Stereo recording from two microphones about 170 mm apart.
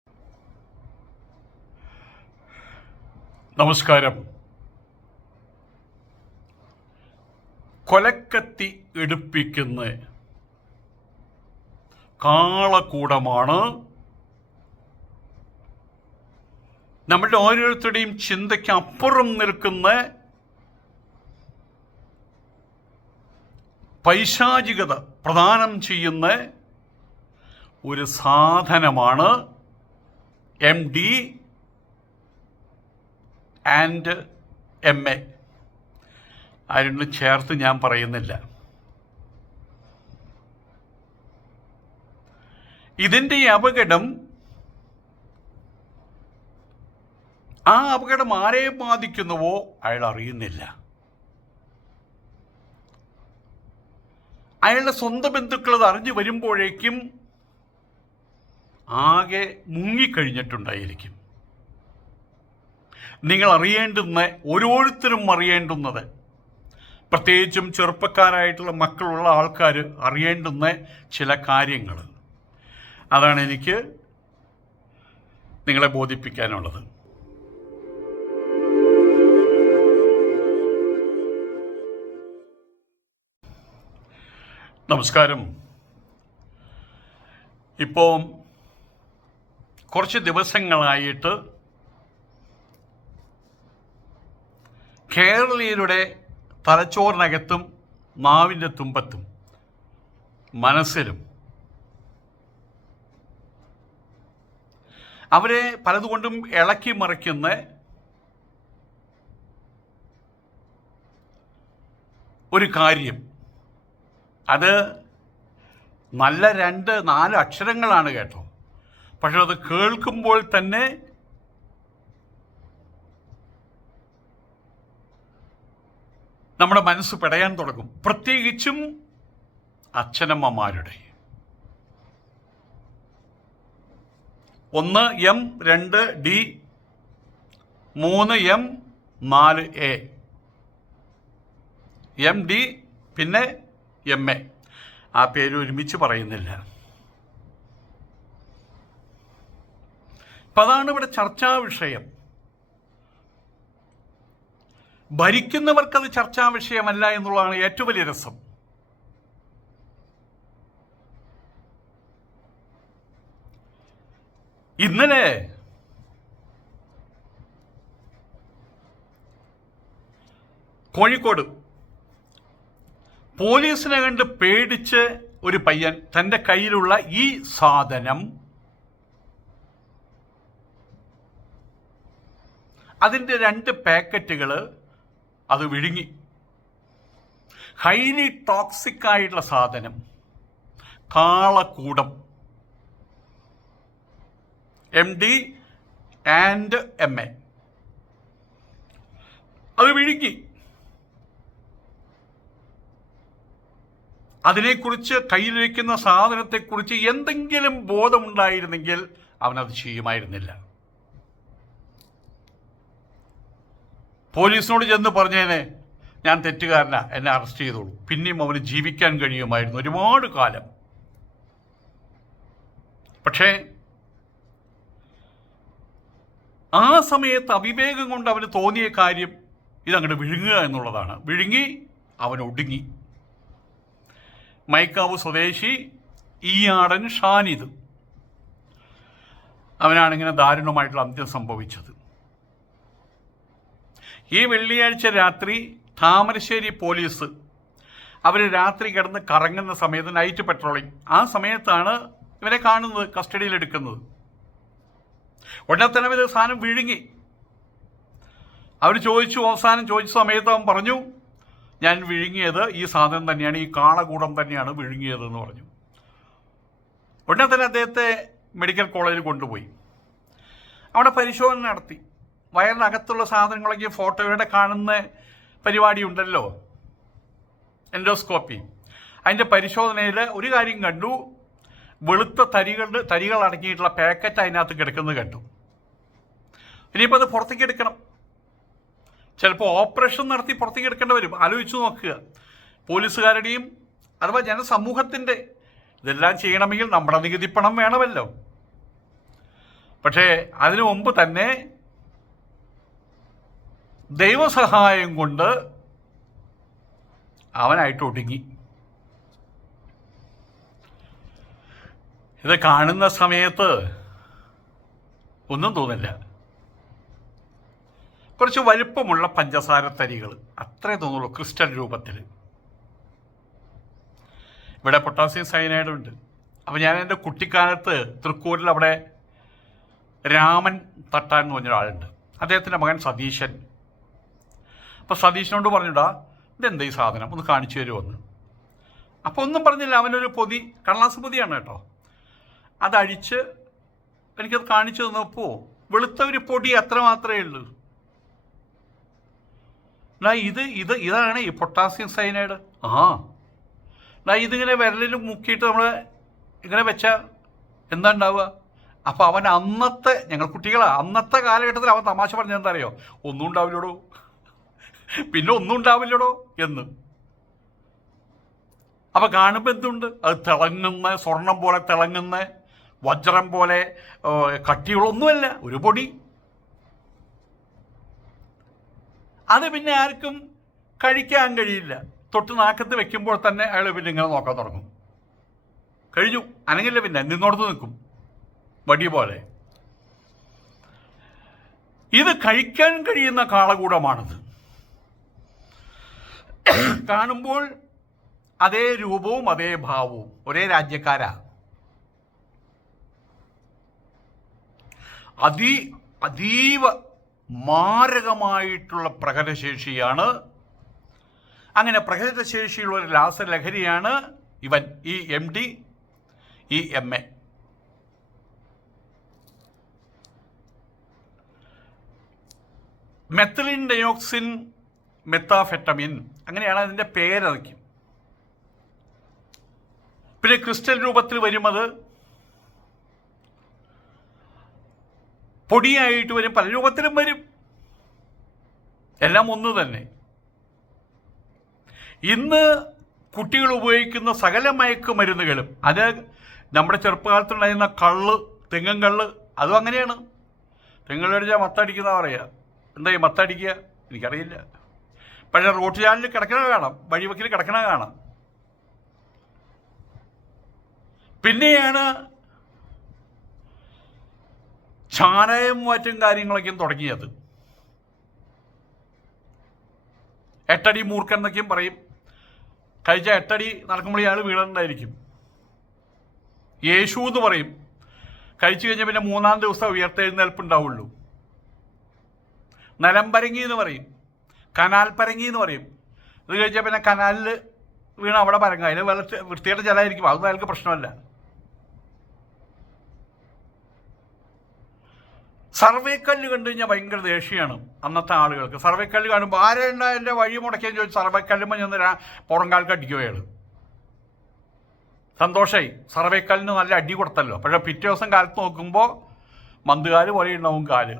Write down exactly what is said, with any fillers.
നമസ്കാരം. കൊലക്കത്തി എടുപ്പിക്കുന്ന കാളക്കൂടമാണ് നമ്മുടെ ഓരോരുത്തരുടെയും ചിന്തയ്ക്ക് അപ്പുറം നിൽക്കുന്ന പൈശാചികത പ്രദാനം ചെയ്യുന്ന ഒരു സാധനമാണ് M D and M A. അതിനോട് ചേർത്ത് ഞാൻ പറയുന്നില്ല. ഇതിൻ്റെ അപകടം ആ അപകടം ആരെ ബാധിക്കുന്നുവോ അയാൾ അറിയുന്നില്ല. അയാളുടെ സ്വന്തം ബന്ധുക്കൾ അത് അറിഞ്ഞു വരുമ്പോഴേക്കും ആകെ മുങ്ങിക്കഴിഞ്ഞിട്ടുണ്ടായിരിക്കും. നിങ്ങൾ അറിയേണ്ടുന്ന, ഓരോരുത്തരും അറിയേണ്ടുന്നത്, പ്രത്യേകിച്ചും ചെറുപ്പക്കാരായിട്ടുള്ള മക്കളുള്ള ആൾക്കാർ അറിയേണ്ടുന്ന ചില കാര്യങ്ങൾ, അതാണ് എനിക്ക് നിങ്ങളെ ബോധിപ്പിക്കാനുള്ളത്. നമസ്കാരം. ഇപ്പോൾ കുറച്ച് ദിവസങ്ങളായിട്ട് കേരളീയരുടെ തലച്ചോറിനകത്തും നാവിൻ്റെ തുമ്പത്തും മനസ്സിലും അവരെ പലതുകൊണ്ടും ഇളക്കി മറിക്കുന്ന ഒരു കാര്യം, അത് നല്ല രണ്ട് നാല് അക്ഷരങ്ങളാണ് കേട്ടോ, പക്ഷെ അത് കേൾക്കുമ്പോൾ തന്നെ നമ്മുടെ മനസ്സ് പിടയാൻ തുടങ്ങും. പ്രത്യേകിച്ചും അച്ഛനമ്മമാരുടെ. ഒന്ന് എം, രണ്ട് ഡി, മൂന്ന് എം, നാല് എ. എം ഡി പിന്നെ എം എ. ആ പേര് ഒരുമിച്ച് പറയുന്നില്ല. അപ്പം അതാണ് ഇവിടെ ചർച്ചാ വിഷയം. ഭരിക്കുന്നവർക്കത് ചർച്ചാ വിഷയമല്ല എന്നുള്ളതാണ് ഏറ്റവും വലിയ രസം. ഇന്നലെ കോഴിക്കോട് പോലീസിനെ കണ്ട് പേടിച്ച് ഒരു പയ്യൻ തൻ്റെ കയ്യിലുള്ള ഈ സാധനം അതിൻ്റെ രണ്ട് പാക്കറ്റുകൾ അത് വിഴുങ്ങി. ഹൈലി ടോക്സിക് ആയിട്ടുള്ള സാധനം, കാളക്കൂടം, M D and M A. അത് വിഴുങ്ങി. അതിനെക്കുറിച്ച്, കയ്യിലിരിക്കുന്ന സാധനത്തെക്കുറിച്ച് എന്തെങ്കിലും ബോധമുണ്ടായിരുന്നെങ്കിൽ അവനത് ചെയ്യുമായിരുന്നില്ല. പോലീസിനോട് ചെന്ന് പറഞ്ഞേനെ ഞാൻ തെറ്റുകാരനാ, എന്നെ അറസ്റ്റ് ചെയ്തോളൂ, പിന്നെയും അവന് ജീവിക്കാൻ കഴിയുമായിരുന്നു ഒരുപാട് കാലം. പക്ഷേ ആ സമയത്ത് അവിവേകം കൊണ്ട് അവന് തോന്നിയ കാര്യം ഇതങ്ങോട്ട് വിഴുങ്ങുക എന്നുള്ളതാണ്. വിഴുങ്ങി അവൻ ഒടുങ്ങി. മൈക്കാവ് സ്വദേശി ഈയാടൻ ഷാനിദ്, അവനാണിങ്ങനെ ദാരുണമായിട്ടുള്ള അന്ത്യം സംഭവിച്ചത്. ഈ വെള്ളിയാഴ്ച രാത്രി താമരശ്ശേരി പോലീസ് അവർ രാത്രി കിടന്ന് കറങ്ങുന്ന സമയത്ത്, നൈറ്റ് പെട്രോളിംഗ്, ആ സമയത്താണ് ഇവരെ കാണുന്നത്, കസ്റ്റഡിയിലെടുക്കുന്നത്. ഉടനെ തന്നെ ഇവർ സാധനം വിഴുങ്ങി. അവർ ചോദിച്ചു, അവസാനം ചോദിച്ച സമയത്ത് അവൻ പറഞ്ഞു ഞാൻ വിഴുങ്ങിയത് ഈ സാധനം തന്നെയാണ്, ഈ കാളകൂടം തന്നെയാണ് വിഴുങ്ങിയതെന്ന് പറഞ്ഞു. ഉടനെ തന്നെ അദ്ദേഹത്തെ മെഡിക്കൽ കോളേജിൽ കൊണ്ടുപോയി. അവിടെ പരിശോധന നടത്തി. വയറിനകത്തുള്ള സാധനങ്ങളൊക്കെ ഫോട്ടോയുടെ കാണുന്ന പരിപാടി ഉണ്ടല്ലോ, എൻഡോസ്കോപ്പി. അതിൻ്റെ പരിശോധനയിൽ ഒരു കാര്യം കണ്ടു, വെളുത്ത തരികളുടെ തരികൾ അടങ്ങിയിട്ടുള്ള പാക്കറ്റ് അതിനകത്ത് കിടക്കുന്നത് കണ്ടു. ഇനിയിപ്പോൾ അത് പുറത്തേക്ക് എടുക്കണം. ചിലപ്പോൾ ഓപ്പറേഷൻ നടത്തി പുറത്തേക്ക് എടുക്കേണ്ടി വരും. ആലോചിച്ച് നോക്കുക. പോലീസുകാരുടെയും അഥവാ ജനസമൂഹത്തിൻ്റെ ഇതെല്ലാം ചെയ്യണമെങ്കിൽ നമ്മുടെ നികുതി പണം വേണമല്ലോ. പക്ഷേ അതിനു മുമ്പ് തന്നെ ദൈവസഹായം കൊണ്ട് അവനായിട്ട് ഒടുങ്ങി. ഇത് കാണുന്ന സമയത്ത് ഒന്നും തോന്നില്ല. കുറച്ച് വലുപ്പമുള്ള പഞ്ചസാര തരികൾ, അത്രേ തോന്നുള്ളൂ, ക്രിസ്റ്റൽ രൂപത്തിൽ. ഇവിടെ പൊട്ടാസ്യം സയനൈഡ് ഉണ്ട്. അപ്പോൾ ഞാൻ എൻ്റെ കുട്ടിക്കാലത്ത് തൃക്കൂരിൽ അവിടെ രാമൻ തട്ടാൻ എന്ന് പറഞ്ഞൊരാളുണ്ട്. അദ്ദേഹത്തിൻ്റെ മകൻ സതീശൻ. അപ്പോൾ സതീശനോട് പറഞ്ഞിടാ, ഇതെന്താ ഈ സാധനം, ഒന്ന് കാണിച്ചു തരുമെന്ന്. അപ്പോൾ ഒന്നും പറഞ്ഞില്ല. അവനൊരു പൊതി, കടലാസ് പൊതിയാണ് കേട്ടോ, അതഴിച്ച് എനിക്കത് കാണിച്ചു തന്നപ്പോൾ വെളുത്ത ഒരു പൊടി അത്ര മാത്രമേ ഉള്ളൂ. ഡാ ഇത് ഇത് ഇതാണ് ഈ പൊട്ടാസ്യം സയനൈഡ്. ആ ഡാ ഇതിങ്ങനെ വിരലിൽ മുക്കിയിട്ട് നമ്മൾ ഇങ്ങനെ വെച്ചാൽ എന്താ ഉണ്ടാവുക? അപ്പോൾ അവൻ അന്നത്തെ, ഞങ്ങൾ കുട്ടികളാണ്, അന്നത്തെ കാലഘട്ടത്തിൽ അവൻ തമാശ പറഞ്ഞത് എന്താ അറിയോ? ഒന്നും ഉണ്ടാവില്ലടോ, പിന്നെ ഒന്നും ഉണ്ടാവില്ലടോ എന്ന്. അപ്പം കാണുമ്പോൾ എന്തുണ്ട്? അത് തിളങ്ങുന്ന, സ്വർണം പോലെ തിളങ്ങുന്ന, വജ്രം പോലെ കട്ടികളൊന്നുമല്ല, ഒരു പൊടി. അത് പിന്നെ ആർക്കും കഴിക്കാൻ കഴിയില്ല. തൊട്ട് നാക്കത്ത് വെക്കുമ്പോൾ തന്നെ അയാൾ പിന്നെ ഇങ്ങനെ നോക്കാൻ തുടങ്ങും. കഴിഞ്ഞു, അനങ്ങില്ല, പിന്നെ നിന്നോടത്ത് നിൽക്കും വടി പോലെ. ഇത് കഴിക്കാൻ കഴിയുന്ന കാളകൂടമാണിത്. കാണുമ്പോൾ അതേ രൂപവും അതേ ഭാവവും, ഒരേ രാജ്യക്കാരാ. അതി അതീവ മാരകമായിട്ടുള്ള പ്രകടശേഷിയാണ്. അങ്ങനെ പ്രകടശേഷിയുള്ള ഒരു രാസലഹരിയാണ് ഇവൻ, ഈ എം ഡി, ഈ M A. Methylene dioxin methamphetamine, അങ്ങനെയാണ് അതിൻ്റെ പേരറിക്കും. പിന്നെ ക്രിസ്റ്റൽ രൂപത്തിൽ വരുന്നത് പൊടിയായിട്ട് വരും, പല രൂപത്തിലും വരും, എല്ലാം ഒന്ന് തന്നെ. ഇന്ന് കുട്ടികൾ ഉപയോഗിക്കുന്ന സകല മയക്കുമരുന്നുകളും, അത് നമ്മുടെ ചെറുപ്പകാലത്തുണ്ടായിരുന്ന കള്ള്, തെങ്ങും കള്ള്, അതും അങ്ങനെയാണ്. തെങ്ങുകളടിച്ചാൽ മത്തടിക്കുന്ന പറയുക. എന്താ ഈ മത്തടിക്കുക? എനിക്കറിയില്ല. പക്ഷേ റോഡ് ചാലിൽ കിടക്കണ കാണാം, വഴിവെക്കിൽ കിടക്കണ കാണാം. പിന്നെയാണ് ചാരായം മാറ്റും കാര്യങ്ങളൊക്കെയും തുടങ്ങിയത്. എട്ടടി മൂർഖൻ എന്നൊക്കെയും പറയും. കഴിച്ച എട്ടടി നടക്കുമ്പോൾ ഇയാൾ വീണുണ്ടായിരിക്കും. യേശു എന്ന് പറയും. കഴിച്ചു കഴിഞ്ഞാൽ പിന്നെ മൂന്നാം ദിവസം ഉയർത്തെഴുന്നേൽപ്പ് ഉണ്ടാവുള്ളൂ. നിലംപരങ്ങി എന്ന് പറയും, കനാൽ പരങ്ങി എന്ന് പറയും. ഇത് കഴിച്ചാൽ പിന്നെ കനാലിൽ വീണ് അവിടെ പരങ്ങ, അതിൽ വെള്ളത്തിൽ വൃത്തിയായിട്ട് ജലമായിരിക്കും, അതൊന്നും അയാൾക്ക് പ്രശ്നമല്ല. സർവേക്കല്ല് കണ്ടു കഴിഞ്ഞാൽ ഭയങ്കര ദേഷ്യമാണ് അന്നത്തെ ആളുകൾക്ക്. സർവേക്കല്ല് കാണുമ്പോൾ ആരെയുണ്ടാ എൻ്റെ വഴി മുടക്കിയെന്ന് ചോദിച്ചു സർവേക്കല്ലുമ്പോൾ ചെന്ന് പുറംകാൽക്ക് അടിക്കുക അയാൾ. സന്തോഷമായി, സർവേക്കല്ലിന് നല്ല അടി കൊടുത്തല്ലോ. പക്ഷേ പിറ്റേ ദിവസം കാലത്ത് നോക്കുമ്പോൾ മന്തുകാല് പോലെ ഉണ്ടാവും കാല്.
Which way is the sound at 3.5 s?
10° left (ahead or behind).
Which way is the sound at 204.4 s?
5° left (ahead or behind).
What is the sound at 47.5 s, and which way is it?
A man's voice, 10° left (ahead or behind).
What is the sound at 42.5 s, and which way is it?
Speech, 5° left (ahead or behind).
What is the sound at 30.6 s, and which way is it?
A man's voice, 10° left (ahead or behind).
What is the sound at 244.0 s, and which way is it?
A man's voice, 5° left (ahead or behind).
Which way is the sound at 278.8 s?
10° left (ahead or behind).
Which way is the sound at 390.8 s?
5° left (ahead or behind).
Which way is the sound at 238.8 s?
5° left (ahead or behind).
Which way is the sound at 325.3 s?
15° left (ahead or behind).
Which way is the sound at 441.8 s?
10° left (ahead or behind).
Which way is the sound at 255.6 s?
Centre (ahead or behind).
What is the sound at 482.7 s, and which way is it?
A man's voice, 10° left (ahead or behind).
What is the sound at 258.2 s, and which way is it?
A man's voice, 10° left (ahead or behind).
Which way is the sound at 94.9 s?
10° left (ahead or behind).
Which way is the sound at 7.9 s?
5° left (ahead or behind).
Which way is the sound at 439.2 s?
10° left (ahead or behind).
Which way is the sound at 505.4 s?
10° left (ahead or behind).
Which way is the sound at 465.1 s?
Centre (ahead or behind).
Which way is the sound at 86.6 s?
10° left (ahead or behind).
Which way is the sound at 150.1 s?
5° left (ahead or behind).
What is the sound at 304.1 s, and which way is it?
A man's voice, 5° left (ahead or behind).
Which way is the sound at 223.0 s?
5° left (ahead or behind).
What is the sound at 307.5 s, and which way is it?
A man's voice, 10° left (ahead or behind).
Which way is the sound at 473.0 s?
5° left (ahead or behind).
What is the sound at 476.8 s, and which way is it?
A man's voice, 5° left (ahead or behind).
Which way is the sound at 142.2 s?
Centre (ahead or behind).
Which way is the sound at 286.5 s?
5° left (ahead or behind).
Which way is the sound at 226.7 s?
10° left (ahead or behind).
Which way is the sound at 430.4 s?
10° left (ahead or behind).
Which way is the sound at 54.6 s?
5° left (ahead or behind).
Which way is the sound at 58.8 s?
10° left (ahead or behind).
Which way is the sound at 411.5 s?
5° left (ahead or behind).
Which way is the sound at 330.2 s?
10° left (ahead or behind).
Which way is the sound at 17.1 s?
Centre (ahead or behind).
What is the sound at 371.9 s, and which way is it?
A man's voice, 10° left (ahead or behind).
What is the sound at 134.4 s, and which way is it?
A man's voice, 5° left (ahead or behind).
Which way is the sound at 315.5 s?
5° left (ahead or behind).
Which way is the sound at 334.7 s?
10° left (ahead or behind).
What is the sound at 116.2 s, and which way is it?
A man's voice, 5° left (ahead or behind).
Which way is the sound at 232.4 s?
Centre (ahead or behind).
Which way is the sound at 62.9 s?
10° left (ahead or behind).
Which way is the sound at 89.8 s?
Centre (ahead or behind).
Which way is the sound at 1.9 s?
10° left (ahead or behind).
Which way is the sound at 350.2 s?
5° left (ahead or behind).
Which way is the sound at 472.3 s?
5° left (ahead or behind).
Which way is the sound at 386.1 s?
10° left (ahead or behind).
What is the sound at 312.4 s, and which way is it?
A man's voice, 10° left (ahead or behind).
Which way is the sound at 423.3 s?
10° left (ahead or behind).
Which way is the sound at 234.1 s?
10° left (ahead or behind).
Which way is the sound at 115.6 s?
15° left (ahead or behind).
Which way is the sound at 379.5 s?
10° left (ahead or behind).